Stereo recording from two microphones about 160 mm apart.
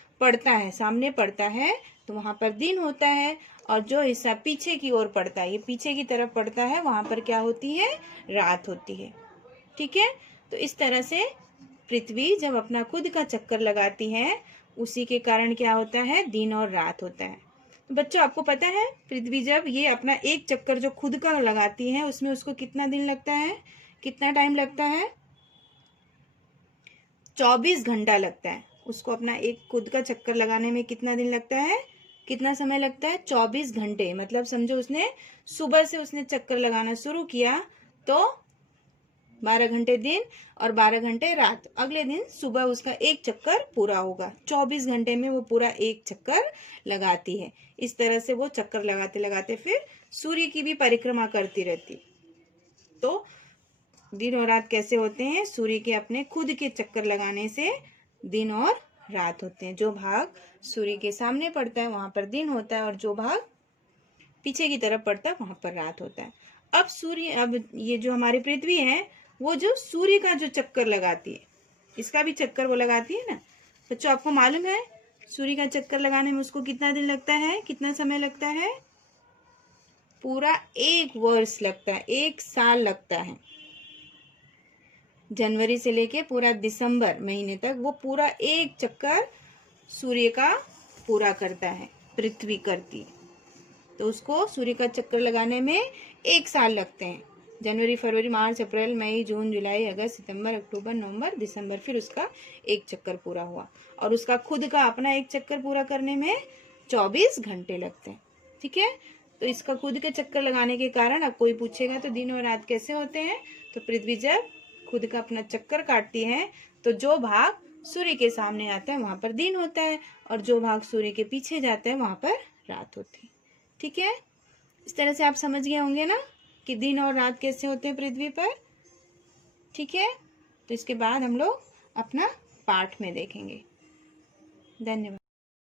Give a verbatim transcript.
पड़ता है, सामने पड़ता है तो वहाँ पर दिन होता है, और जो हिस्सा पीछे की ओर पड़ता है, ये पीछे की तरफ पड़ता है, वहाँ पर क्या होती है, रात होती है। ठीक है, तो इस तरह से पृथ्वी जब अपना खुद का चक्कर लगाती है उसी के कारण क्या होता है, दिन और रात होता है। तो बच्चों आपको पता है पृथ्वी जब ये अपना एक चक्कर जो खुद का लगाती है उसमें उसको कितना दिन लगता है, कितना टाइम लगता है, चौबीस घंटा लगता है। उसको अपना एक खुद का चक्कर लगाने में कितना दिन लगता है, कितना समय लगता है, चौबीस घंटे। मतलब समझो उसने सुबह से उसने चक्कर लगाना शुरू किया तो बारह घंटे दिन और बारह घंटे रात, अगले दिन सुबह उसका एक चक्कर पूरा होगा। चौबीस घंटे में वो पूरा एक चक्कर लगाती है। इस तरह से वो चक्कर लगाते लगाते फिर सूर्य की भी परिक्रमा करती रहती। तो दिन और रात कैसे होते हैं, सूर्य के अपने खुद के चक्कर लगाने से दिन और रात होते हैं। जो भाग सूर्य के सामने पड़ता है वहां पर दिन होता है, और जो भाग पीछे की तरफ पड़ता है वहां पर रात होता है। अब सूर्य, अब ये जो हमारी पृथ्वी है वो जो सूर्य का जो चक्कर लगाती है, इसका भी चक्कर वो लगाती है ना बच्चों। आपको मालूम है सूर्य का चक्कर लगाने में उसको कितना दिन लगता है, कितना समय लगता है, पूरा एक वर्ष लगता है, एक साल लगता है। जनवरी से लेके पूरा दिसंबर महीने तक वो पूरा एक चक्कर सूर्य का पूरा करता है, पृथ्वी करती है। तो उसको सूर्य का चक्कर लगाने में एक साल लगते हैं। जनवरी, फरवरी, मार्च, अप्रैल, मई, जून, जुलाई, अगस्त, सितंबर, अक्टूबर, नवंबर, दिसंबर, फिर उसका एक चक्कर पूरा हुआ। और उसका खुद का अपना एक चक्कर पूरा करने में चौबीस घंटे लगते हैं। ठीक है, तो इसका खुद के चक्कर लगाने के कारण अब कोई पूछेगा तो दिन और रात कैसे होते हैं, तो पृथ्वी जब खुद का अपना चक्कर काटती है तो जो भाग सूर्य के सामने आता है वहां पर दिन होता है, और जो भाग सूर्य के पीछे जाता है वहां पर रात होती है। ठीक है, इस तरह से आप समझ गए होंगे ना कि दिन और रात कैसे होते हैं पृथ्वी पर। ठीक है, तो इसके बाद हम लोग अपना पाठ में देखेंगे। धन्यवाद।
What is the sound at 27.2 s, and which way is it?
A woman's voice, 50° right (ahead or behind).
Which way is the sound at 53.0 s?
50° right (ahead or behind).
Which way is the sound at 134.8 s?
45° right (ahead or behind).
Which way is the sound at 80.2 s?
55° right (ahead or behind).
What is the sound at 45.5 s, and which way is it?
Speech, 45° right (ahead or behind).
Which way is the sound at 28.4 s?
50° right (ahead or behind).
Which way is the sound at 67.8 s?
50° right (ahead or behind).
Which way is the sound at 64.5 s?
40° right (ahead or behind).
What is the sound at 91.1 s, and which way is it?
A woman's voice, 55° right (ahead or behind).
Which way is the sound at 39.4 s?
45° right (ahead or behind).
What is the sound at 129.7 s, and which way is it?
Speech, 40° right (ahead or behind).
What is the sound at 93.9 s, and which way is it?
A woman's voice, 50° right (ahead or behind).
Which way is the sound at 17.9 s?
45° right (ahead or behind).